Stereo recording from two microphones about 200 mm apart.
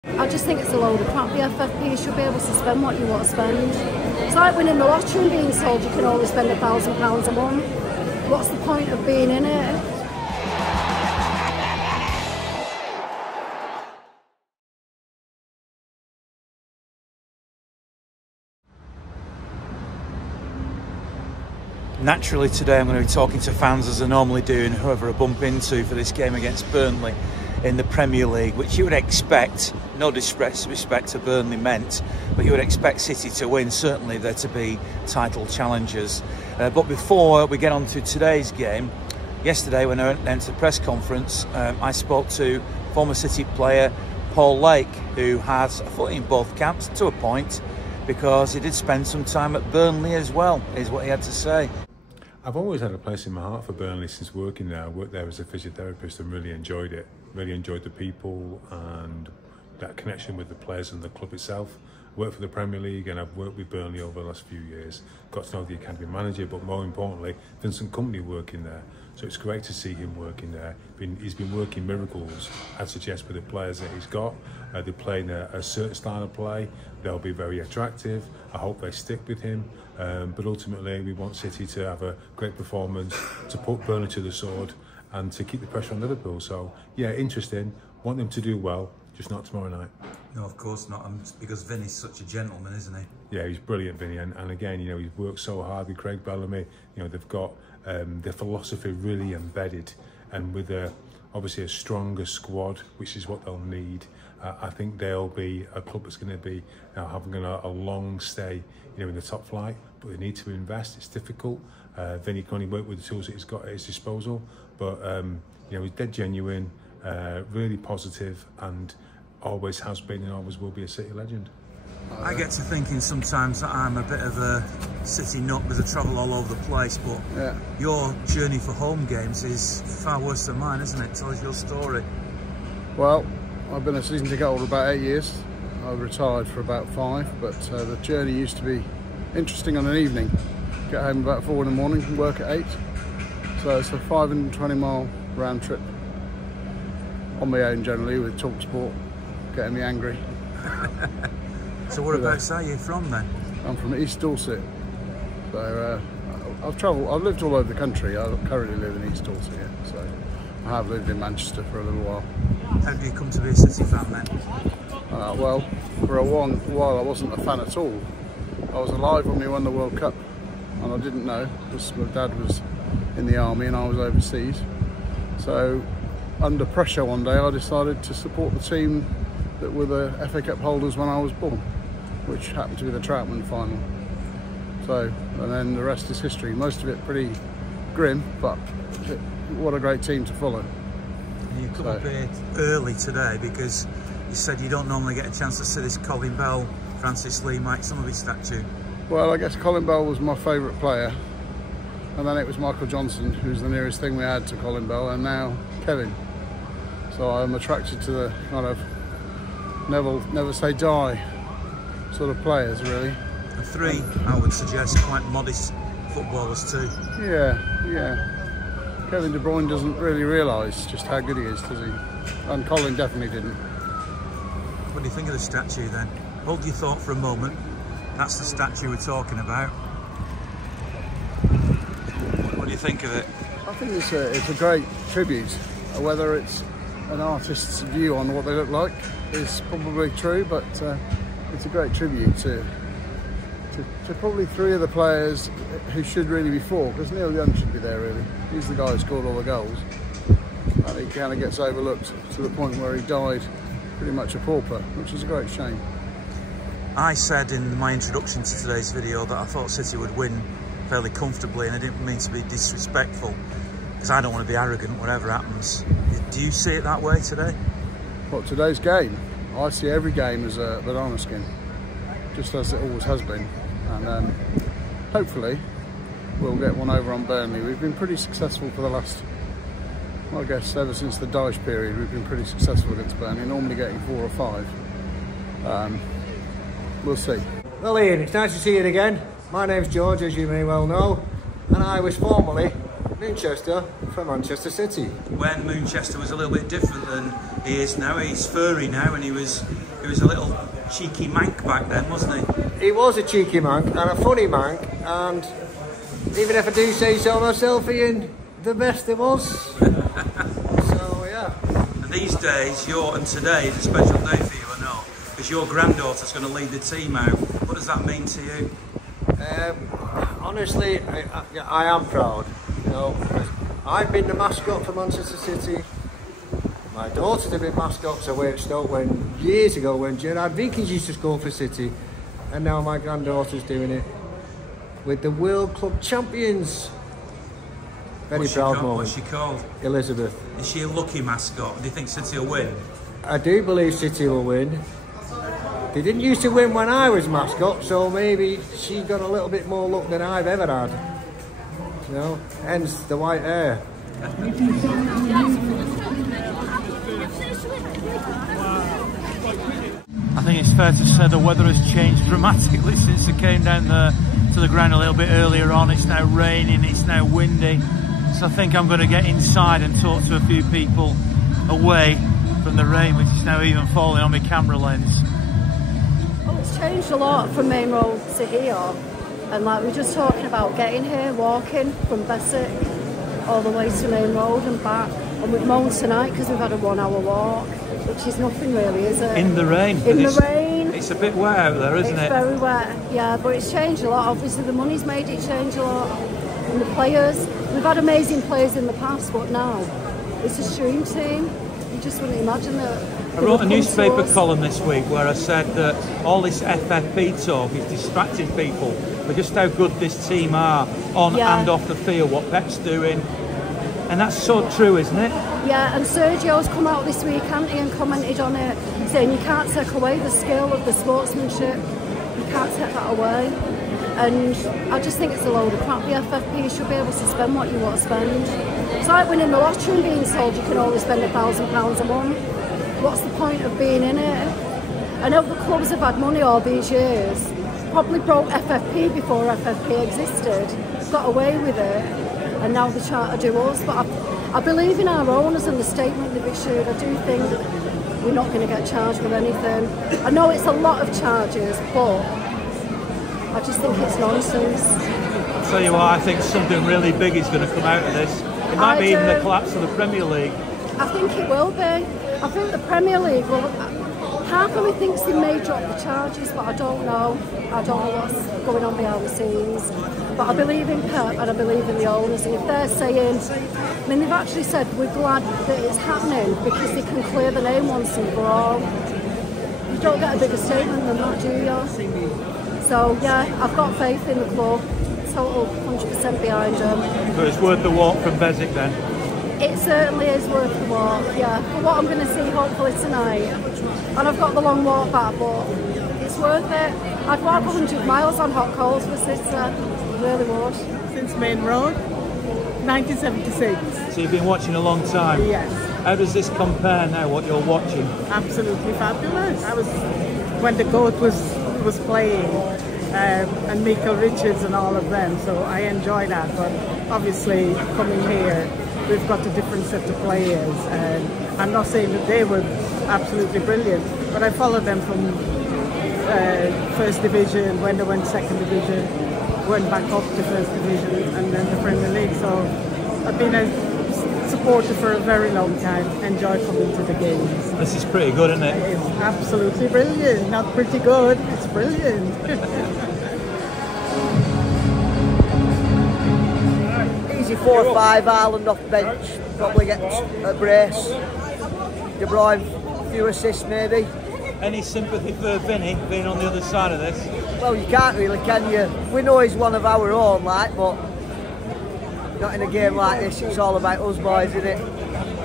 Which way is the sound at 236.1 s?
10° right (ahead or behind).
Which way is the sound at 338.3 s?
5° right (ahead or behind).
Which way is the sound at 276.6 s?
10° right (ahead or behind).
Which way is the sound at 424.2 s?
5° right (ahead or behind).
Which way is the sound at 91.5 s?
15° right (ahead or behind).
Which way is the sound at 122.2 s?
5° right (ahead or behind).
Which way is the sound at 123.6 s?
15° right (ahead or behind).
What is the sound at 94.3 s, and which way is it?
Speech, 5° right (ahead or behind).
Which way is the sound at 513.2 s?
5° right (ahead or behind).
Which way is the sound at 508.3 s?
5° right (ahead or behind).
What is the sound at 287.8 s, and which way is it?
A man's voice, 5° right (ahead or behind).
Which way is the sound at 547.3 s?
5° right (ahead or behind).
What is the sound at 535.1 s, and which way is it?
Speech, 5° right (ahead or behind).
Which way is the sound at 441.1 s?
5° right (ahead or behind).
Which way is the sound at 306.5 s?
5° right (ahead or behind).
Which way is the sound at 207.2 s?
5° right (ahead or behind).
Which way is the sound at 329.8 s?
5° right (ahead or behind).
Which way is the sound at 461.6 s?
10° right (ahead or behind).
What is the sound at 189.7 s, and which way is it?
Speech, 5° right (ahead or behind).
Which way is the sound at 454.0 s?
Centre (ahead or behind).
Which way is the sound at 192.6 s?
15° right (ahead or behind).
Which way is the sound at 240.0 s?
10° right (ahead or behind).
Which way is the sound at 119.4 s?
5° right (ahead or behind).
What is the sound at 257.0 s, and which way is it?
Speech, 15° right (ahead or behind).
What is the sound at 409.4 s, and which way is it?
A woman's voice, centre (ahead or behind).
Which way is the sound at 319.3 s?
5° right (ahead or behind).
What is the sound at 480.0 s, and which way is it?
Speech, 5° right (ahead or behind).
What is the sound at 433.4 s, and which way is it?
Speech, 5° right (ahead or behind).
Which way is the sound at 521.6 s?
5° right (ahead or behind).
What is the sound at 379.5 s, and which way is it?
A woman's voice, 5° right (ahead or behind).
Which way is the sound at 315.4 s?
5° right (ahead or behind).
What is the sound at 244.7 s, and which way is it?
Speech, 10° right (ahead or behind).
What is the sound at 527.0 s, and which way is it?
Speech, 5° right (ahead or behind).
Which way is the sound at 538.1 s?
Centre (ahead or behind).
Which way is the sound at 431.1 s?
5° right (ahead or behind).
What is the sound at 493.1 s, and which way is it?
Speech, 5° right (ahead or behind).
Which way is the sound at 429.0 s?
5° right (ahead or behind).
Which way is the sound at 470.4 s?
5° right (ahead or behind).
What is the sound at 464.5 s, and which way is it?
A man's voice, 5° right (ahead or behind).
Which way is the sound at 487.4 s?
Centre (ahead or behind).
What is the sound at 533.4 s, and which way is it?
Speech, 5° right (ahead or behind).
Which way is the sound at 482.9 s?
5° right (ahead or behind).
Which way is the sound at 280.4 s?
10° right (ahead or behind).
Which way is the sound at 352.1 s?
5° right (ahead or behind).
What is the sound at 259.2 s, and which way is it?
Speech, 15° right (ahead or behind).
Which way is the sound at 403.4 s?
Centre (ahead or behind).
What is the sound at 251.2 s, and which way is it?
Speech, 5° right (ahead or behind).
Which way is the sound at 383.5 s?
5° right (ahead or behind).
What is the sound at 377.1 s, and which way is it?
A woman's voice, 5° right (ahead or behind).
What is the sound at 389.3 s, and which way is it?
A woman's voice, centre (ahead or behind).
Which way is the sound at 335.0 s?
5° right (ahead or behind).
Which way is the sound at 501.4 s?
5° right (ahead or behind).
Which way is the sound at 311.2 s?
5° right (ahead or behind).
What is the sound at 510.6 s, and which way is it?
Speech, 5° right (ahead or behind).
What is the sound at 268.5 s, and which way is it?
Speech, 10° right (ahead or behind).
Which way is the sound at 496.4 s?
5° right (ahead or behind).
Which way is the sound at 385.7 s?
5° right (ahead or behind).